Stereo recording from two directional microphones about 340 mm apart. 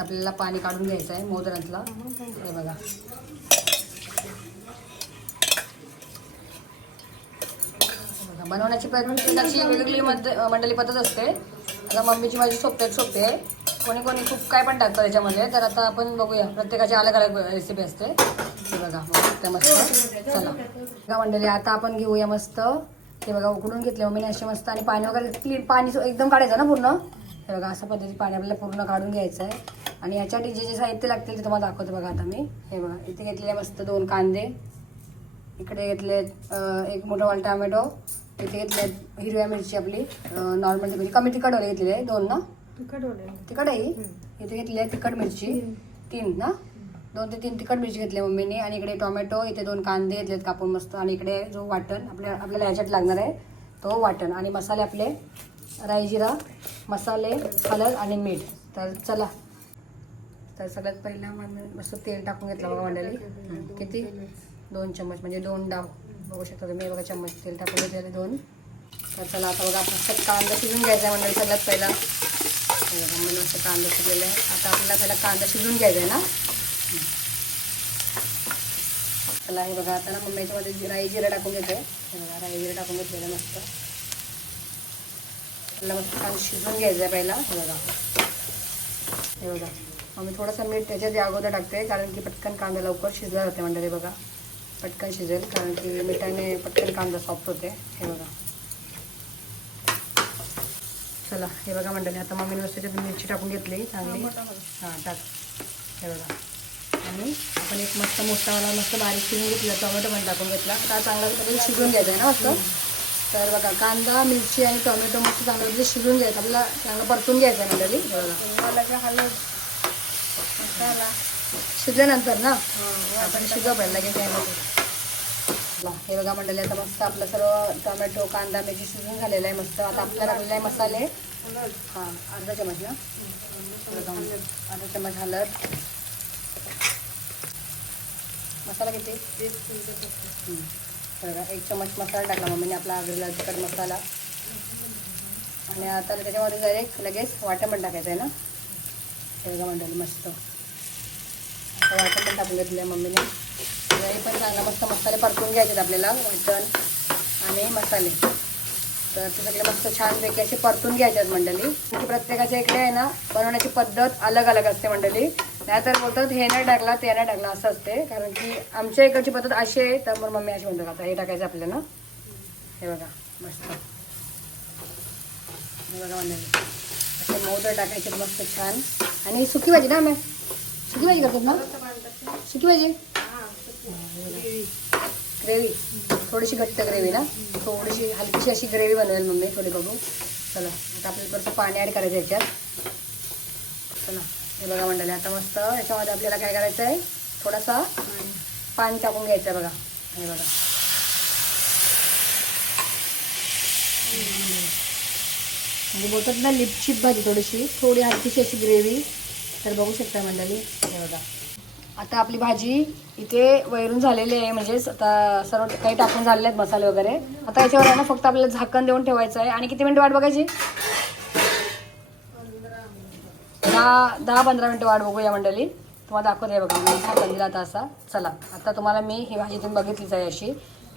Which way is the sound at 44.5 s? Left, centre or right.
Centre.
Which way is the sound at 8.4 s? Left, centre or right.
Centre.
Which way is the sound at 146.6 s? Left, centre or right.
Centre.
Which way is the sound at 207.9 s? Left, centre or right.
Centre.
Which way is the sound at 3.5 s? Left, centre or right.
Centre.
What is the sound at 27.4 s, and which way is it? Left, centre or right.
A woman's voice, centre.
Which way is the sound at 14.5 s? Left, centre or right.
Centre.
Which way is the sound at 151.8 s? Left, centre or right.
Centre.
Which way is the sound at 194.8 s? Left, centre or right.
Centre.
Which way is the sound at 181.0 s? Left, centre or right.
Centre.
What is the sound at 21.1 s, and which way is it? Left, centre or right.
Speech, centre.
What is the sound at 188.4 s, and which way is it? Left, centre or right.
Speech, centre.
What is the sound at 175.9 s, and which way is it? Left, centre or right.
Stir, centre.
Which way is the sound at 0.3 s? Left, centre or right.
Centre.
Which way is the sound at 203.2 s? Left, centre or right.
Centre.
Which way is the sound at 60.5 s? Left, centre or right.
Centre.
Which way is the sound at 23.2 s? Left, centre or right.
Centre.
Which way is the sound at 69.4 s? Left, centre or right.
Centre.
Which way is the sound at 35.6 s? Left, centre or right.
Centre.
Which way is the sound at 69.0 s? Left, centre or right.
Centre.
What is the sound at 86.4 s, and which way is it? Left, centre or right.
Speech, centre.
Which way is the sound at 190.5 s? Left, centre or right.
Centre.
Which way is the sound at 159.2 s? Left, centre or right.
Centre.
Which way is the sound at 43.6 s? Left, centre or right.
Centre.